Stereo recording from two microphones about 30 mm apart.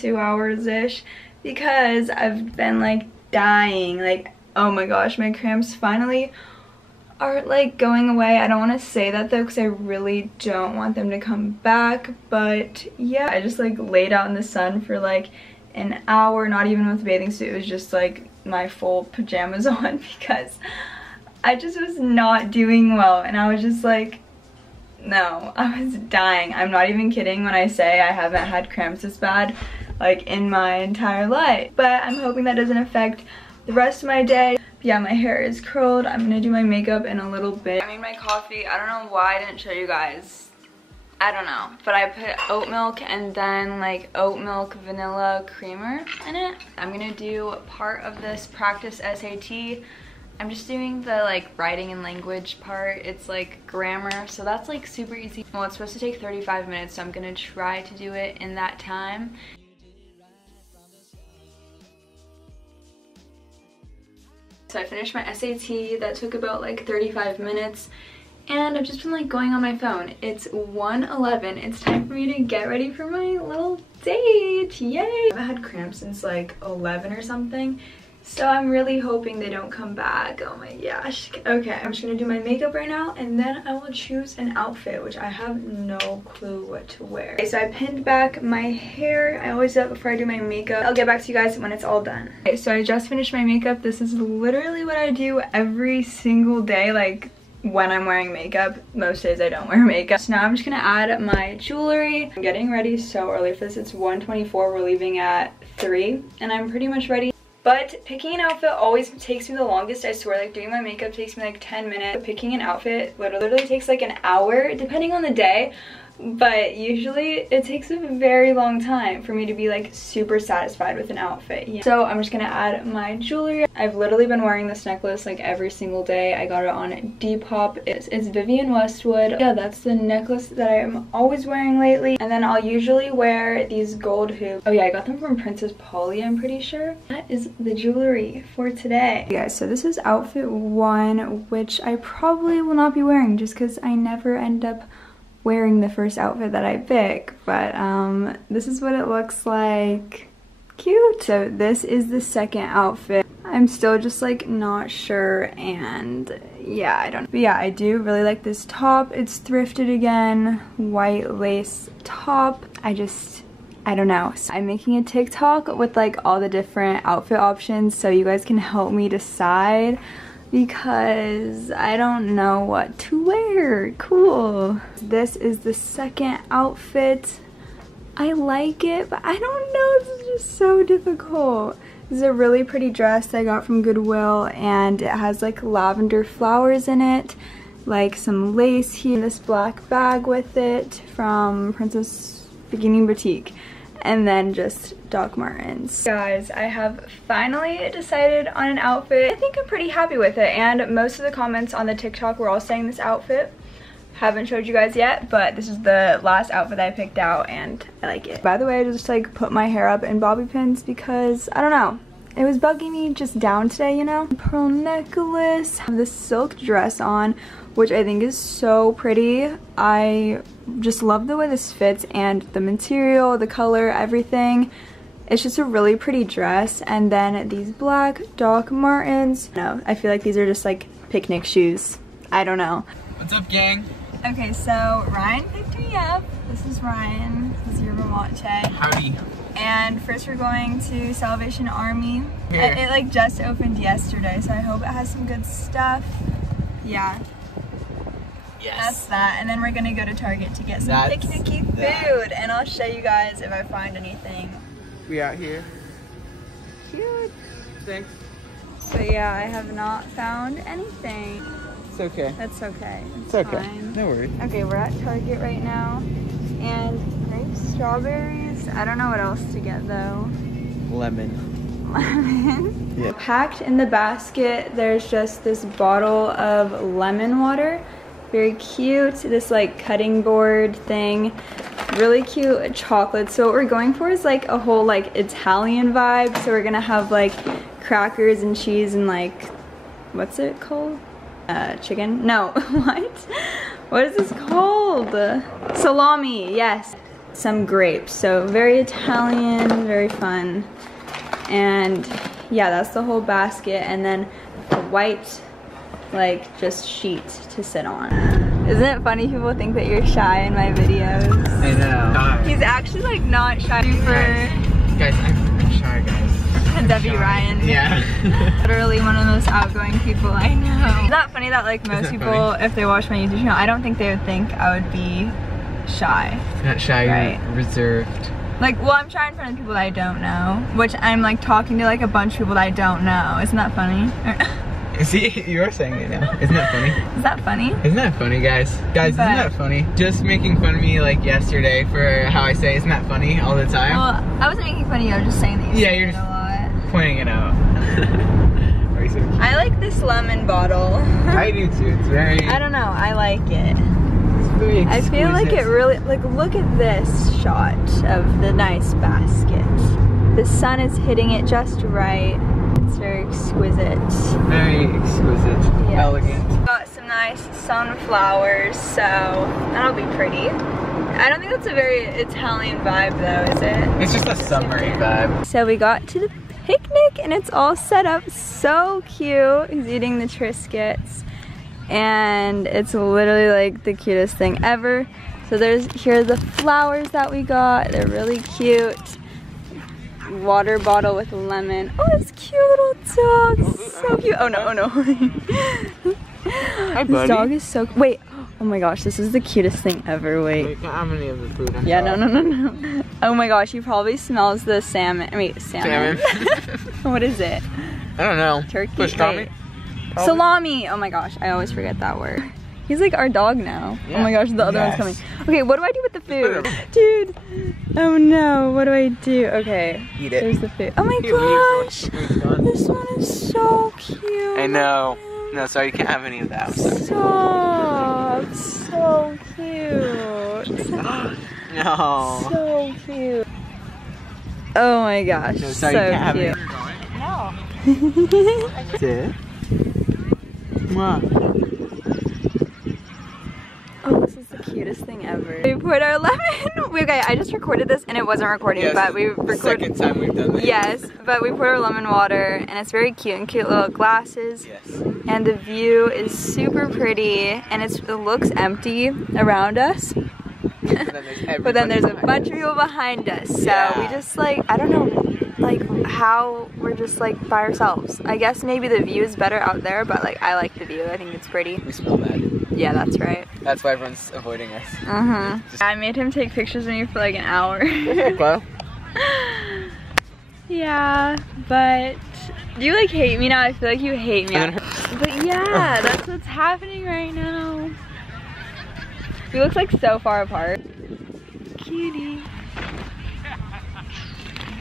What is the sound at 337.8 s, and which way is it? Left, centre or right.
Speech, left.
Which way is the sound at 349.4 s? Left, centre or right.
Centre.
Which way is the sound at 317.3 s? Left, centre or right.
Centre.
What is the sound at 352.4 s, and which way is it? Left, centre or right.
Speech, left.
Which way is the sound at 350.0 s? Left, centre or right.
Left.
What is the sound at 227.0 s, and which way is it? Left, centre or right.
Speech, centre.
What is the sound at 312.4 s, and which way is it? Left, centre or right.
Speech, centre.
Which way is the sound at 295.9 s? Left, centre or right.
Centre.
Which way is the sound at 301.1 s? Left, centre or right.
Centre.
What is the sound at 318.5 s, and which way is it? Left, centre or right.
Speech, centre.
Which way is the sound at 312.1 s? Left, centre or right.
Left.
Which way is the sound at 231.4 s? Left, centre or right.
Right.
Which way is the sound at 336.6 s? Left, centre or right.
Centre.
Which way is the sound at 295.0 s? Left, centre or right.
Centre.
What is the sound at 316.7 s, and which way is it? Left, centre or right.
Speech, centre.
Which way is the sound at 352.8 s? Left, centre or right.
Left.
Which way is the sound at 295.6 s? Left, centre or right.
Centre.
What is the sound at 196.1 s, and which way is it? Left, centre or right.
A woman's voice, centre.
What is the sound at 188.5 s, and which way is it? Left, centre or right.
A woman's voice, centre.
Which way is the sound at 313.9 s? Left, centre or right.
Centre.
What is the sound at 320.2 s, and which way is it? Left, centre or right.
Speech, centre.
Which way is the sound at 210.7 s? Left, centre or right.
Centre.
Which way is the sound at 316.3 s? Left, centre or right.
Centre.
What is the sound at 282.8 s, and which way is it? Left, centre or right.
A woman's voice, centre.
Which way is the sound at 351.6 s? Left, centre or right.
Centre.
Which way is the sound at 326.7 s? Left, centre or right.
Left.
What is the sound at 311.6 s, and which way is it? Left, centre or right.
Speech, centre.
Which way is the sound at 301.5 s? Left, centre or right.
Left.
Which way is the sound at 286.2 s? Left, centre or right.
Centre.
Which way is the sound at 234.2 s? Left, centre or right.
Centre.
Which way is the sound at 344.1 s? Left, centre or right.
Centre.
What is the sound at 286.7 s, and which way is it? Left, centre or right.
A woman's voice, centre.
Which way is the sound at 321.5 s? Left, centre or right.
Right.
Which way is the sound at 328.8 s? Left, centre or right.
Centre.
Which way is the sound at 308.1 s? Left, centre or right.
Centre.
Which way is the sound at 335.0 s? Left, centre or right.
Centre.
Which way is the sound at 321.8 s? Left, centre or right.
Centre.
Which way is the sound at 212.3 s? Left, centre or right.
Centre.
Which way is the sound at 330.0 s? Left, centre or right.
Centre.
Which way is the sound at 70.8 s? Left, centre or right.
Centre.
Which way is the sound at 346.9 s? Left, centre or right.
Left.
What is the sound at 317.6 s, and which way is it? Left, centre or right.
A man's voice, left.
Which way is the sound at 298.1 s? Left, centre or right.
Left.